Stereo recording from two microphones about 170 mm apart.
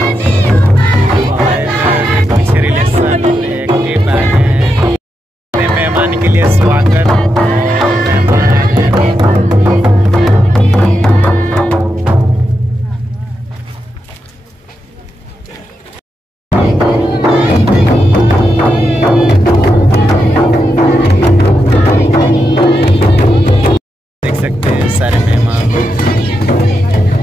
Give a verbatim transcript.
Luxury lesson active bag है। मेहमान के लिए स्वागत। देख सकते हैं सारे मेहमान।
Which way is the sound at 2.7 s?
40° right (ahead or behind).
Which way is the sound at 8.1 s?
15° right (ahead or behind).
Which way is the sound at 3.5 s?
5° right (ahead or behind).